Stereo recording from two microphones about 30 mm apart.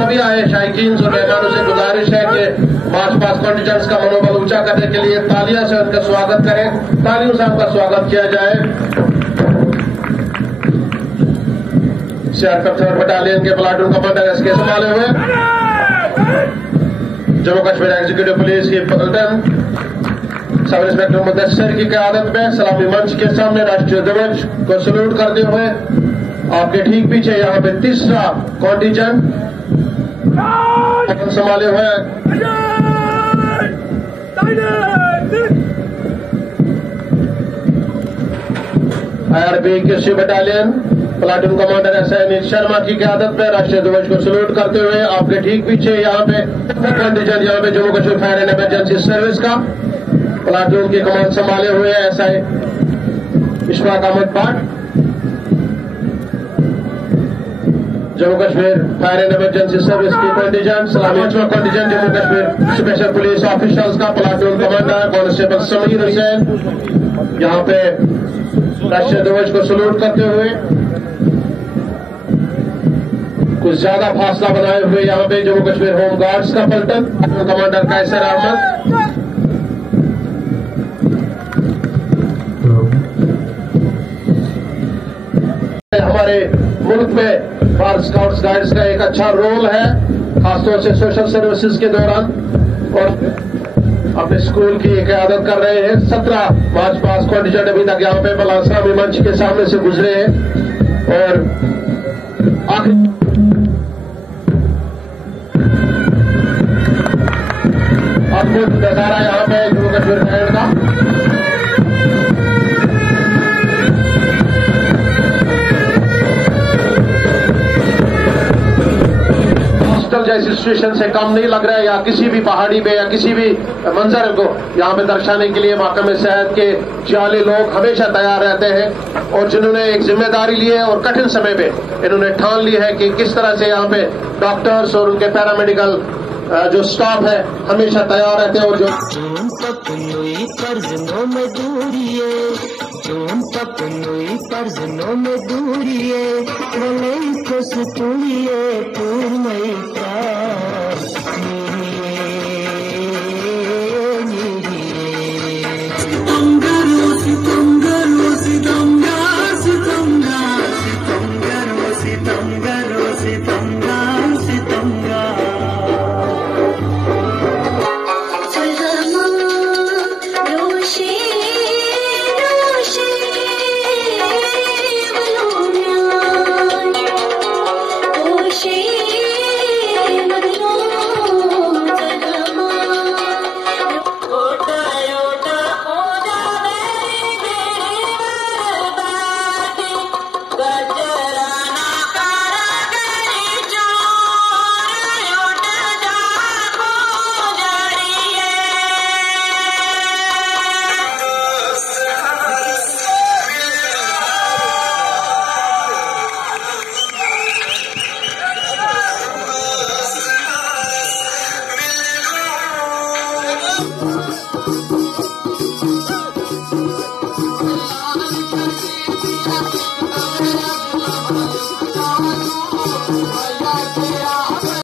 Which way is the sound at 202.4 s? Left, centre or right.
Centre.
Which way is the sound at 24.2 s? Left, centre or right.
Centre.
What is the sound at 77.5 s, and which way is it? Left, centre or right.
A man's voice, right.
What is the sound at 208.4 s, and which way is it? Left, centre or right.
Basketball bounce, centre.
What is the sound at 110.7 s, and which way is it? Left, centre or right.
Music, left.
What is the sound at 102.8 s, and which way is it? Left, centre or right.
A man's voice, centre.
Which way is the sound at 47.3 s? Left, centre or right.
Right.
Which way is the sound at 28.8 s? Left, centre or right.
Right.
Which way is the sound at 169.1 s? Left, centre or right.
Centre.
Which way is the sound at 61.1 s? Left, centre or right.
Right.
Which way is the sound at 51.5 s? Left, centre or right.
Right.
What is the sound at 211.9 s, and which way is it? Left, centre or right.
Music, centre.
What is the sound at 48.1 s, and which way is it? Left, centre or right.
A man's voice, right.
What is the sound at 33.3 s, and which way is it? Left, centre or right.
Music, centre.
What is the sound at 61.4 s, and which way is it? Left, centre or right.
A man's voice, centre.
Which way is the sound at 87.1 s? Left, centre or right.
Centre.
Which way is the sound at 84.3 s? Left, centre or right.
Right.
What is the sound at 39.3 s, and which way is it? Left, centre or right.
A man's voice, centre.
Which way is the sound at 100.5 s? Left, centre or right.
Centre.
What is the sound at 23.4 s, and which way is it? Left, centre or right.
A man's voice, right.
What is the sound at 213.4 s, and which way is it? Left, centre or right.
Music, centre.